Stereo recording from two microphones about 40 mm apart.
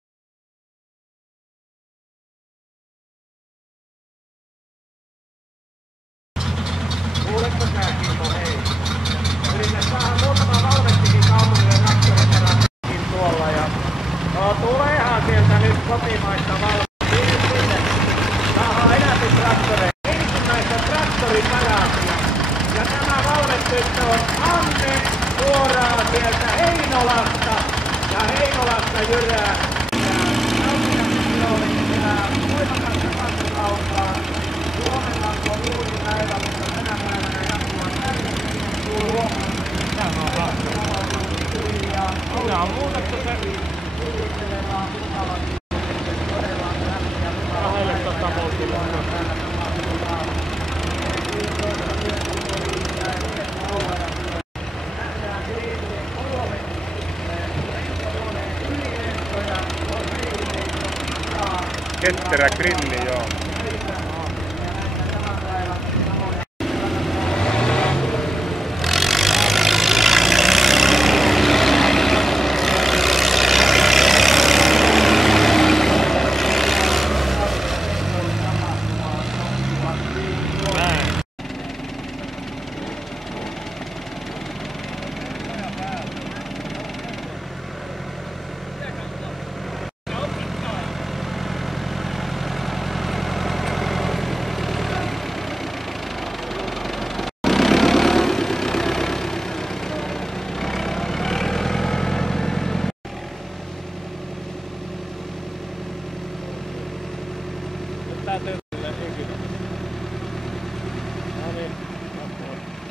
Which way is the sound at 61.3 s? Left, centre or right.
Centre.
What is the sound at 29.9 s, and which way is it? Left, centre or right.
Vehicle, centre.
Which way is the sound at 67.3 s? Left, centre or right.
Centre.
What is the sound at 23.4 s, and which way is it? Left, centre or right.
Vehicle, left.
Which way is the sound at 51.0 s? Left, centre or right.
Centre.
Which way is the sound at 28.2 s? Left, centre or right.
Left.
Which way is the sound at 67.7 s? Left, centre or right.
Centre.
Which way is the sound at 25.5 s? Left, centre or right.
Left.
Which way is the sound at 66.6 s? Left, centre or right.
Centre.